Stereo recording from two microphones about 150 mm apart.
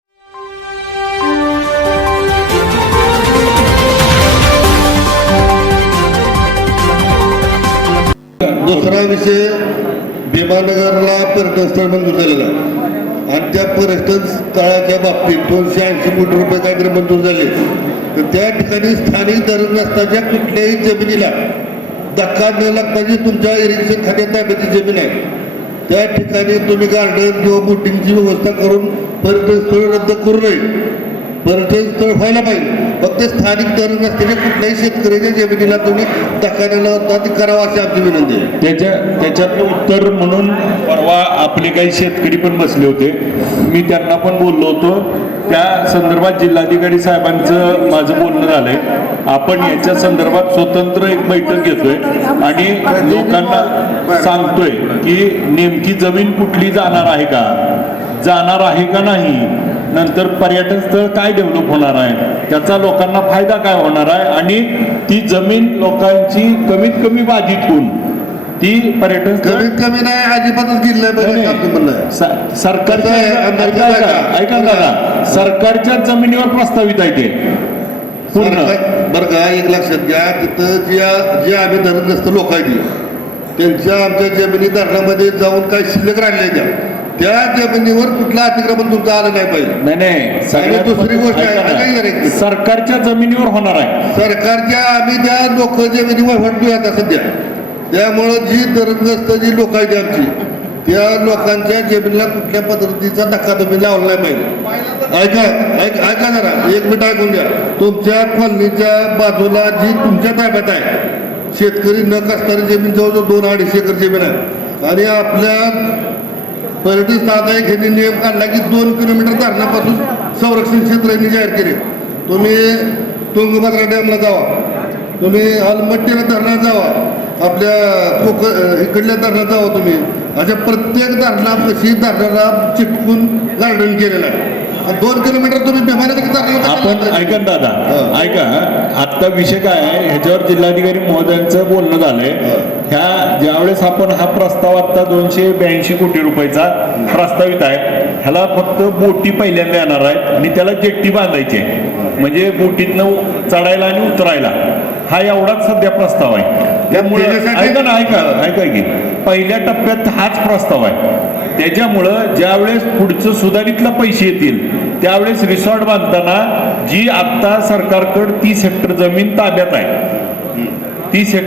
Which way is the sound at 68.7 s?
10° right (ahead or behind).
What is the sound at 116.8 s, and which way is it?
A man's voice, 30° right (ahead or behind).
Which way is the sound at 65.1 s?
15° right (ahead or behind).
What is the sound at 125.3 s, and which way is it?
A man's voice, 30° right (ahead or behind).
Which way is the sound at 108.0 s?
30° right (ahead or behind).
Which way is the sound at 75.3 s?
30° right (ahead or behind).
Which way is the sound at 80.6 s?
35° right (ahead or behind).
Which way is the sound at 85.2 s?
30° right (ahead or behind).